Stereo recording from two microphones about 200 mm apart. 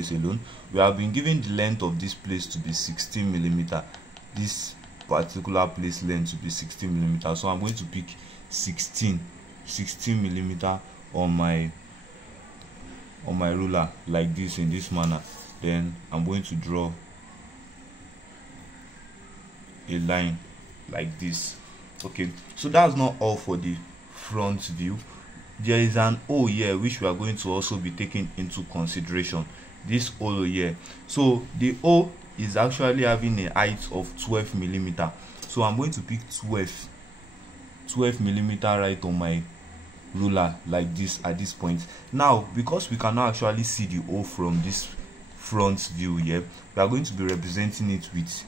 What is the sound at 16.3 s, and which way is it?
Speech, 35° right (ahead or behind).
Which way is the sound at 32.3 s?
5° right (ahead or behind).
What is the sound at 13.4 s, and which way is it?
Speech, 40° right (ahead or behind).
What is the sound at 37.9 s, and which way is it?
Speech, 30° right (ahead or behind).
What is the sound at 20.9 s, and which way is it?
Speech, 5° right (ahead or behind).